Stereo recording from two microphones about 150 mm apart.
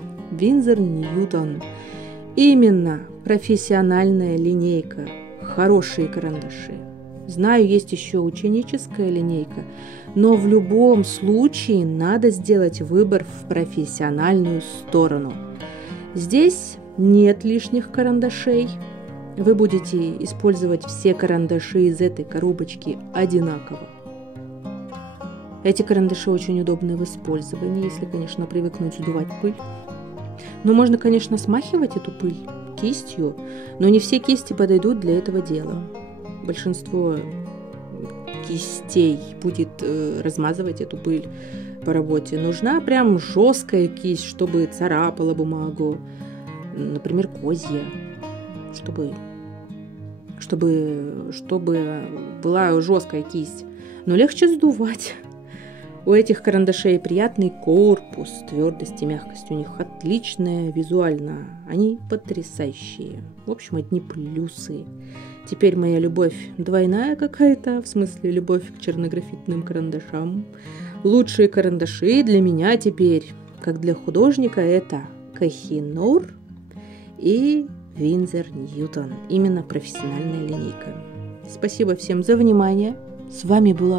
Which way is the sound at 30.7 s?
60° right (ahead or behind).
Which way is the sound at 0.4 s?
60° right (ahead or behind).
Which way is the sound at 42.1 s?
70° right (ahead or behind).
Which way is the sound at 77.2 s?
80° right.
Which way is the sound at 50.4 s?
65° right (ahead or behind).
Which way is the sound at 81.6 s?
70° right (ahead or behind).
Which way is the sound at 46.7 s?
65° right (ahead or behind).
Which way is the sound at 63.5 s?
65° right (ahead or behind).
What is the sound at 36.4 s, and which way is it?
Music, 65° right (ahead or behind).